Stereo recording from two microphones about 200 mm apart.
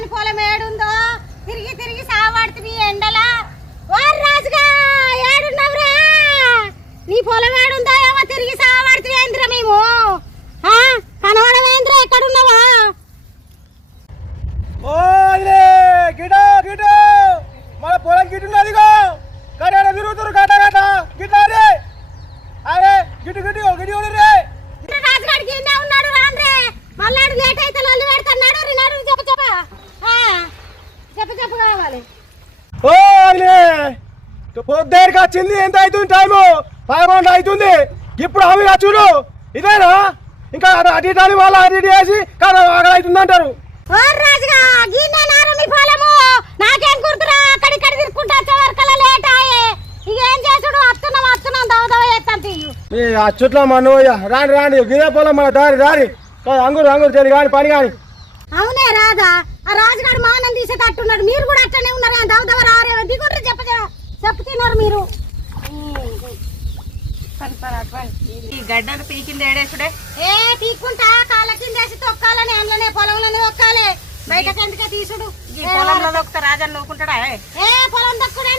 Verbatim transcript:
పొలం ఏడుందో తిరిగి తిరిగి సావాడుతుంది ఎండలా. రాజుగా ఏడున్నావురా? నీ పొలం ఏడుందో ఏమో తిరిగి సావాడుతుంది ఏంద్రా మేము కనవడమేంద్రా? ఎక్కడున్నావా? మన పొలం గిట్టున్నదిగో గడ తిరుగుతురు గట గట గిట్టారే. అరే గిట్టు గిట్టు గిడి రే రాజుగాడికి ఇందా ఉన్నాడు రాండ్రే. మళ్ళాడు లేట్ అయితే లల్లి పెడతాడు. రినాడు చెప్ప చెప్ప చెప్ప చెప్ప కావాలి. ఓ పొద్దుకి వచ్చింది. ఎంత అవుతుంది టైము? పదకొండు అవుతుంది. ఇప్పుడు అవి చూడు ఇదేనా? ఇంకా అటు ఇటు వాళ్ళ అటు ఇటు వేసి కానీ అవుతుంది అంటారు. నాకేం గుర్తురా? అక్కడిక్కడ తిరుక్కుంటా వరకల్లా లేట్ అయ్యే. ఇక ఏం చేసుడు? వస్తున్నాం వస్తున్నాం దవ దవ చేస్తాను తీయు. అచ్చుట్లా మనం రాని రాని గిదే పొలం మన దారి దారి అంగురు అంగురు తెలియ కానీ పని కానీ. అవునే రాదా? ఆ రాజుగాడు మానం తీసేటట్టున్నాడు. మీరు కూడా అట్లనే ఉన్నారు. దవ దవ రారే దిగుంటారు చెప్ప చెప్పు తిన్నారు మీరు. ఈ గడ్డలు పీకింది ఏడేసుడే. ఏ పీక్కుంటా కాళ్ళ కిందేసి తొక్కాలని అందులోనే పొలంలోనే తొక్కాలి. బయటకి ఎందుకే తీసుడు? ఈ పొలంలో దొక్కుతా రాజా నూకుంటాడా? ఏ పొలం దక్కుడే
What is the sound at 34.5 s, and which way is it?
A man's voice, centre (ahead or behind).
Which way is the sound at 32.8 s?
Centre (ahead or behind).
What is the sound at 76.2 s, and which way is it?
Speech, 10° right (ahead or behind).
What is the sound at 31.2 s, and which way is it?
Goat, 40° left (ahead or behind).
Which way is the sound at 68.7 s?
10° right (ahead or behind).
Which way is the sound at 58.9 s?
15° left (ahead or behind).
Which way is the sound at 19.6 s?
Centre (ahead or behind).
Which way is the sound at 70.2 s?
20° left (ahead or behind).